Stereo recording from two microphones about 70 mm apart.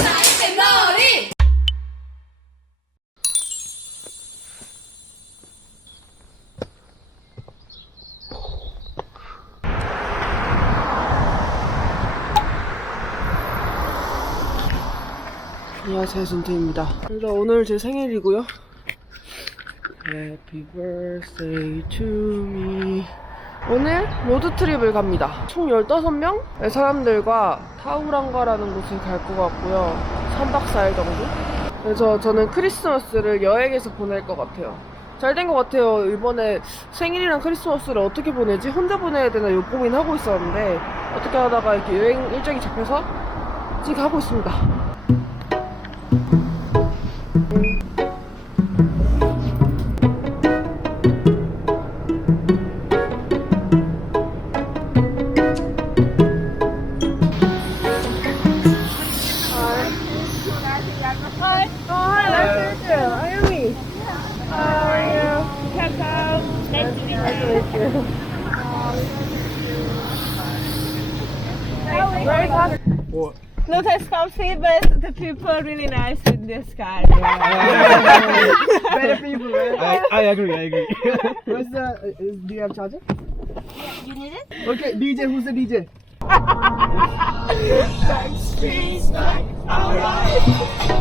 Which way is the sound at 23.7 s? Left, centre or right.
Centre.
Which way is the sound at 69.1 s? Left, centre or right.
Right.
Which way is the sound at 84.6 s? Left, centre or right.
Centre.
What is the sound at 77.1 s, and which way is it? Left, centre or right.
Speech, centre.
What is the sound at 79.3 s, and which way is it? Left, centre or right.
Speech, centre.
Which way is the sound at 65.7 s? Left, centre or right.
Left.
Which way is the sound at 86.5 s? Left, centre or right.
Left.